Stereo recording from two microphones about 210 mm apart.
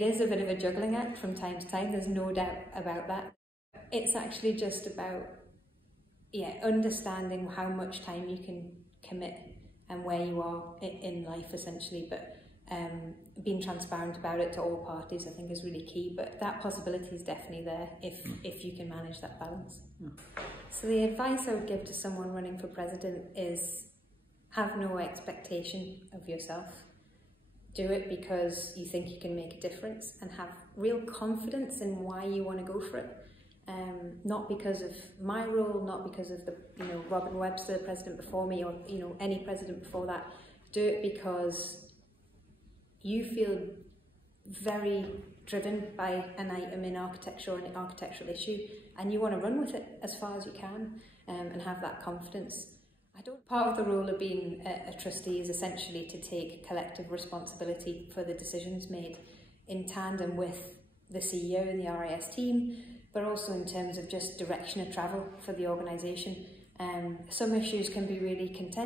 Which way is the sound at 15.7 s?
25° right (ahead or behind).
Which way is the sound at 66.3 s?
10° right (ahead or behind).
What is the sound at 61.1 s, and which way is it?
A woman's voice, 25° right (ahead or behind).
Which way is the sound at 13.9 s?
Centre (ahead or behind).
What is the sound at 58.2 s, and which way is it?
A woman's voice, centre (ahead or behind).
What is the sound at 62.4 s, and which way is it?
A woman's voice, 25° right (ahead or behind).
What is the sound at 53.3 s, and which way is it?
A woman's voice, 5° left (ahead or behind).